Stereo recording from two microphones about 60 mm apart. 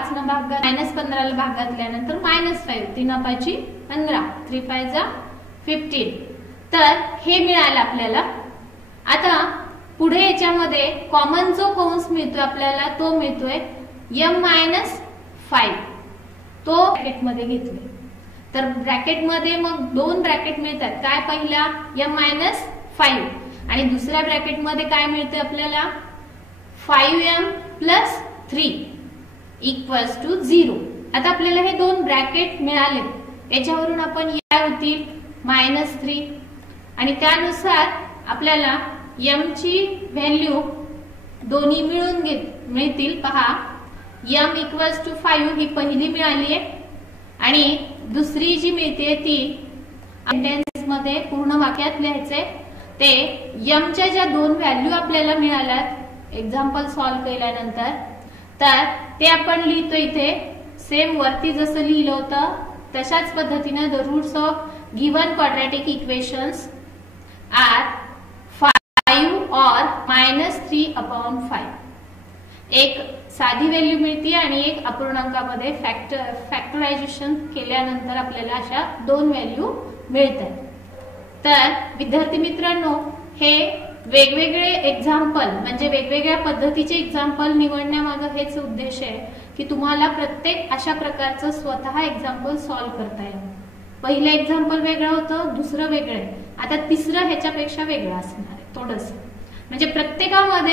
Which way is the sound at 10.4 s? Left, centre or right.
Left.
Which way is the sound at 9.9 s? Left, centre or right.
Left.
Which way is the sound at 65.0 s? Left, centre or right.
Left.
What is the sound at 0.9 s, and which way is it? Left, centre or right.
A woman's voice, left.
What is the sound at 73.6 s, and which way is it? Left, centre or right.
A woman's voice, left.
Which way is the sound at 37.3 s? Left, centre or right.
Left.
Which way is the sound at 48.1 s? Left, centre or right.
Left.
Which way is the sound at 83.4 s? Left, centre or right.
Left.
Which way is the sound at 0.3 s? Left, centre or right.
Left.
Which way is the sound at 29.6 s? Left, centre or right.
Left.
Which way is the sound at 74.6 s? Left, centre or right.
Left.